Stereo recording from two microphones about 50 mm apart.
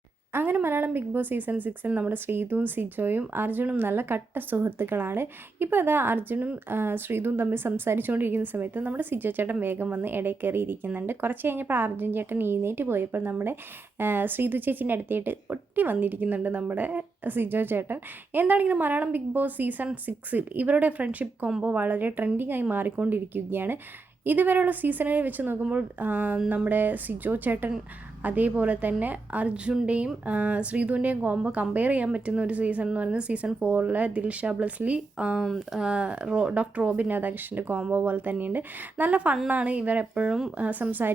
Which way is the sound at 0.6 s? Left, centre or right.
Right.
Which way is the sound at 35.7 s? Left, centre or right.
Centre.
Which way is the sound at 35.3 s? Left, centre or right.
Centre.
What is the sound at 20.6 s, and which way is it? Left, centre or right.
A woman's voice, right.